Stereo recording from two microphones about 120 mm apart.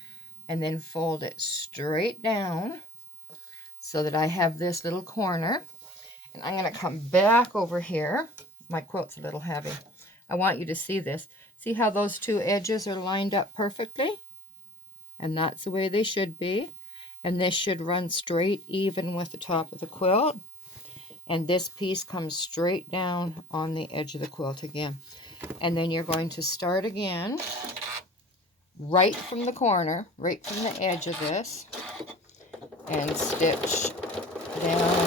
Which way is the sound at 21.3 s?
40° left (ahead or behind).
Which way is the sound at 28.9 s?
60° left (ahead or behind).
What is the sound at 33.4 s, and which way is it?
Speech, 75° left (ahead or behind).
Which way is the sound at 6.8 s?
10° left (ahead or behind).